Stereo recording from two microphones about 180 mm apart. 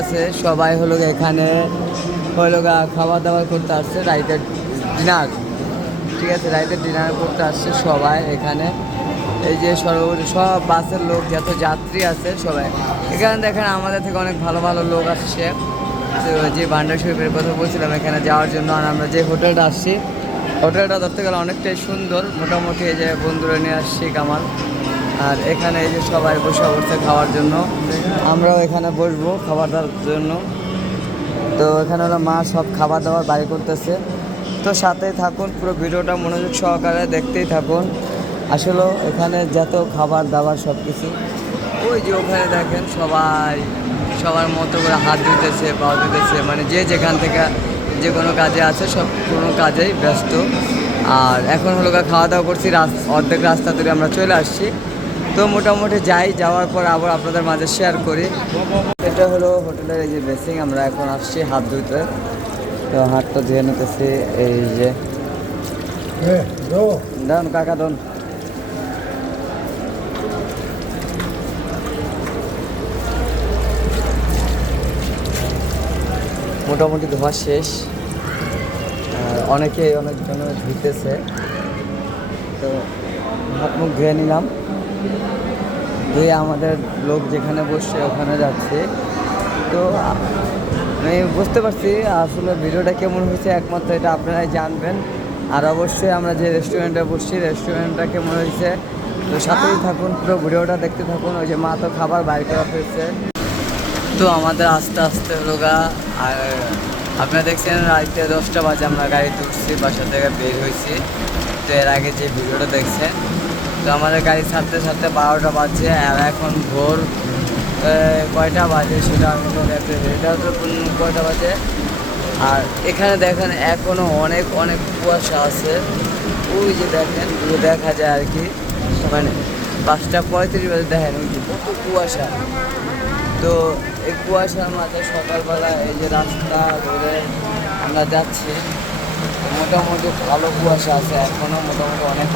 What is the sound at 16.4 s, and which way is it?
A man's voice, 5° right (ahead or behind).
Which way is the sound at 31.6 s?
20° right (ahead or behind).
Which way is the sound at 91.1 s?
Centre (ahead or behind).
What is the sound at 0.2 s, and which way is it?
A man's voice, 10° right (ahead or behind).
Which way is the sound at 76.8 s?
Centre (ahead or behind).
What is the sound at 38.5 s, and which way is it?
Speech, 25° right (ahead or behind).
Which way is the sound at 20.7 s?
15° right (ahead or behind).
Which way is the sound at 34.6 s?
15° right (ahead or behind).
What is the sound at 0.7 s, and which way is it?
Speech, 30° right (ahead or behind).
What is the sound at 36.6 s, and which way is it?
Speech, centre (ahead or behind).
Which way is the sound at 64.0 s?
15° right (ahead or behind).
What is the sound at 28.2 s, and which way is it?
Speech, 50° right (ahead or behind).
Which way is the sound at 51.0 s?
5° left (ahead or behind).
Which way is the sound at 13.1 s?
5° right (ahead or behind).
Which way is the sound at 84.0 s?
10° left (ahead or behind).